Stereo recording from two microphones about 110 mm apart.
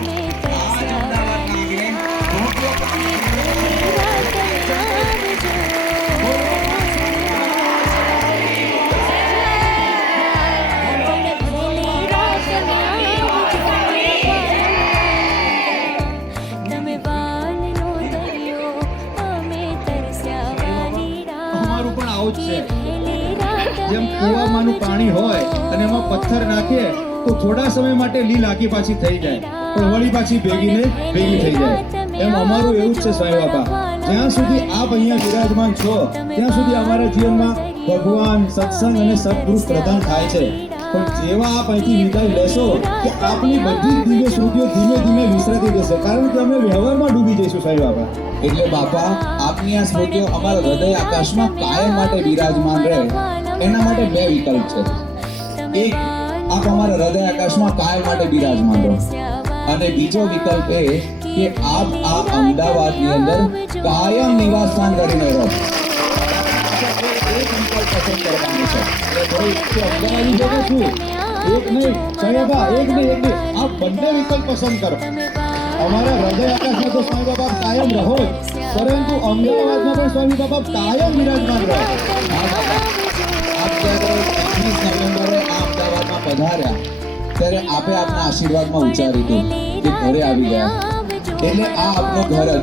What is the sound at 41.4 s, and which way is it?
Music, centre (ahead or behind).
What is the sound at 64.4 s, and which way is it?
Speech, 15° left (ahead or behind).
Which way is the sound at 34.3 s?
5° left (ahead or behind).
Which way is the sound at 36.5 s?
Centre (ahead or behind).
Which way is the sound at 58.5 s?
Centre (ahead or behind).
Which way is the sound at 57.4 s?
15° left (ahead or behind).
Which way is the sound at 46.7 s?
Centre (ahead or behind).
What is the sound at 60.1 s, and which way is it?
Speech, centre (ahead or behind).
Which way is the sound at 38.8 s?
5° left (ahead or behind).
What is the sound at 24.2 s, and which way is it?
Music, centre (ahead or behind).